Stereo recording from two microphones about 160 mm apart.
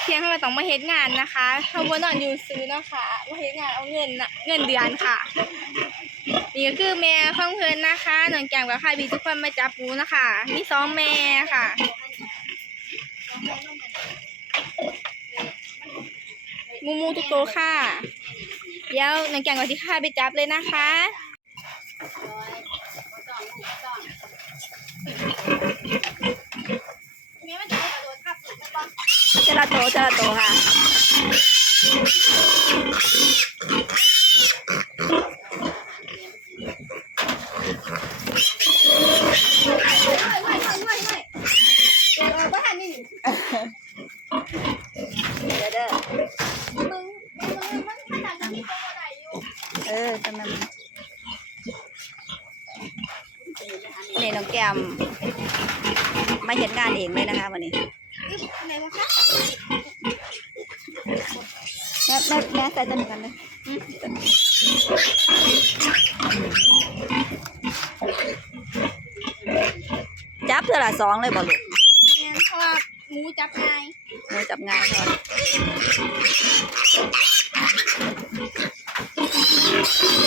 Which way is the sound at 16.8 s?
Centre (ahead or behind).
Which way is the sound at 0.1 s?
10° left (ahead or behind).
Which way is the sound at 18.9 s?
5° right (ahead or behind).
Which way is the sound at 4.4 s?
Centre (ahead or behind).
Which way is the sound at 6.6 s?
Centre (ahead or behind).